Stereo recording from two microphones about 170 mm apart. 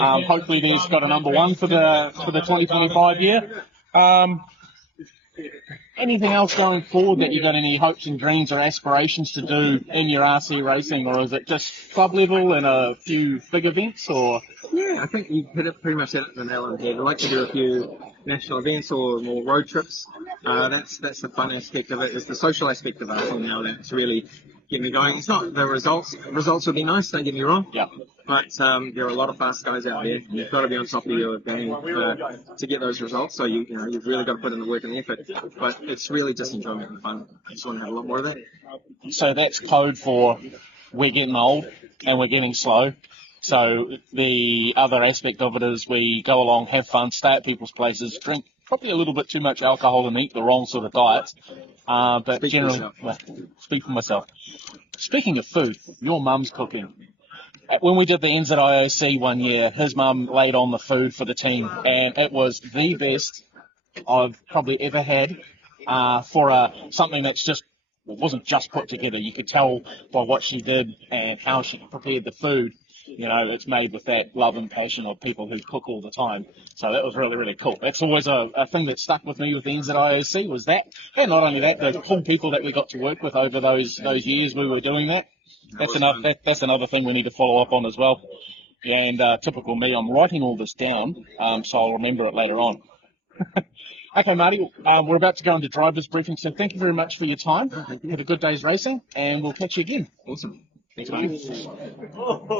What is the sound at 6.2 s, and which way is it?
Speech, 30° right (ahead or behind).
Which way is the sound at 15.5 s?
20° left (ahead or behind).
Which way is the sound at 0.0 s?
35° right (ahead or behind).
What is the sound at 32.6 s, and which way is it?
Speech, 20° left (ahead or behind).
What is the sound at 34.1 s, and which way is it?
Speech, 20° left (ahead or behind).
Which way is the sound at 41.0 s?
35° right (ahead or behind).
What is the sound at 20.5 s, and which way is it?
Speech, 20° left (ahead or behind).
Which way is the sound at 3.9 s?
60° right (ahead or behind).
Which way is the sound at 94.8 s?
50° right (ahead or behind).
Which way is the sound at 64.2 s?
30° right (ahead or behind).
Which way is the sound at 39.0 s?
30° right (ahead or behind).